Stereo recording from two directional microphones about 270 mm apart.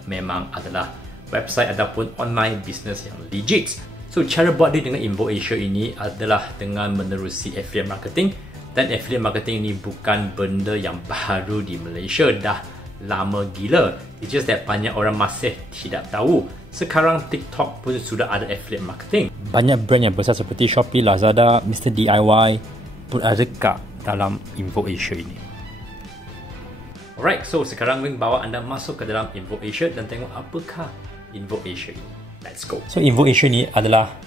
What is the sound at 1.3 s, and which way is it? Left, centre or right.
Speech, centre.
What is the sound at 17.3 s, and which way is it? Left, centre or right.
Speech, centre.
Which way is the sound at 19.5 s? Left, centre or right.
Centre.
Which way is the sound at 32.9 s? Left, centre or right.
Right.